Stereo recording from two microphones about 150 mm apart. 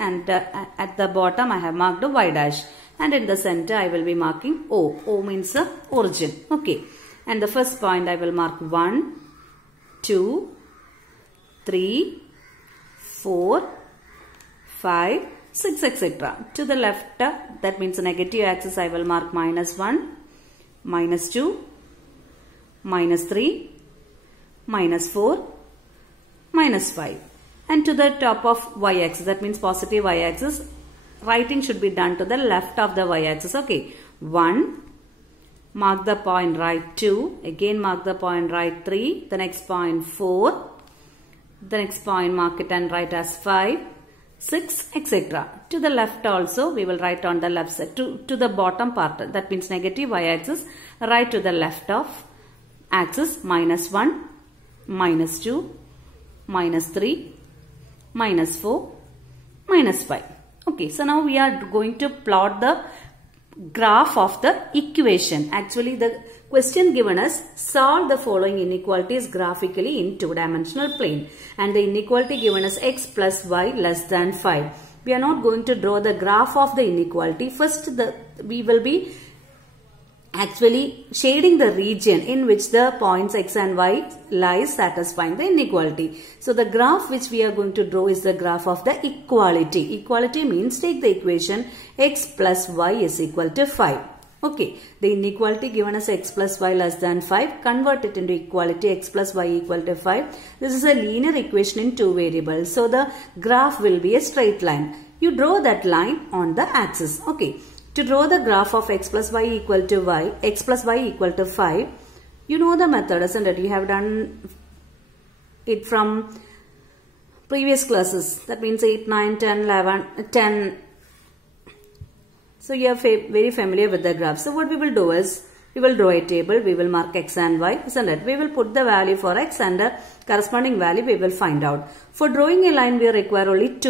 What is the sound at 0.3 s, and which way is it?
A woman's voice, 10° right (ahead or behind).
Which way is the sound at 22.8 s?
15° right (ahead or behind).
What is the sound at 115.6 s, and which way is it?
A woman's voice, 20° right (ahead or behind).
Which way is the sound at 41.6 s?
10° right (ahead or behind).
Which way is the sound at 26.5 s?
15° right (ahead or behind).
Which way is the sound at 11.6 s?
10° right (ahead or behind).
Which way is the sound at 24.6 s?
15° right (ahead or behind).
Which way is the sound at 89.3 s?
25° right (ahead or behind).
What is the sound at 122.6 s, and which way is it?
A woman's voice, 20° right (ahead or behind).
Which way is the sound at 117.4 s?
20° right (ahead or behind).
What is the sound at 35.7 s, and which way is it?
A woman's voice, 10° right (ahead or behind).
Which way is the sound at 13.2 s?
10° right (ahead or behind).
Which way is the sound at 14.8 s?
10° right (ahead or behind).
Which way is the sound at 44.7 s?
10° right (ahead or behind).